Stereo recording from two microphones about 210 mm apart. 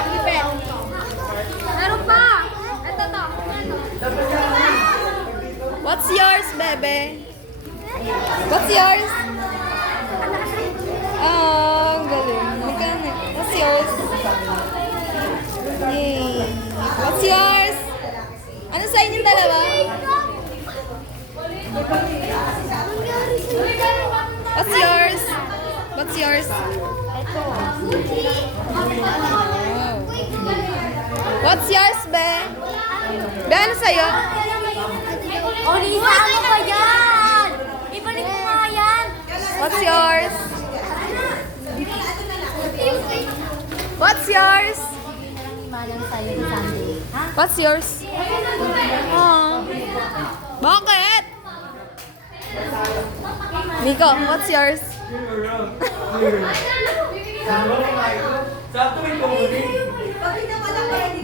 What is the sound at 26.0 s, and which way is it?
Chatter, 35° left (ahead or behind).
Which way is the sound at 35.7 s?
10° right (ahead or behind).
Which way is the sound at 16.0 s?
25° left (ahead or behind).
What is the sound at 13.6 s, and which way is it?
Children playing, 25° left (ahead or behind).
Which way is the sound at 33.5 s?
Centre (ahead or behind).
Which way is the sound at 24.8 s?
35° left (ahead or behind).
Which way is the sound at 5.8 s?
25° left (ahead or behind).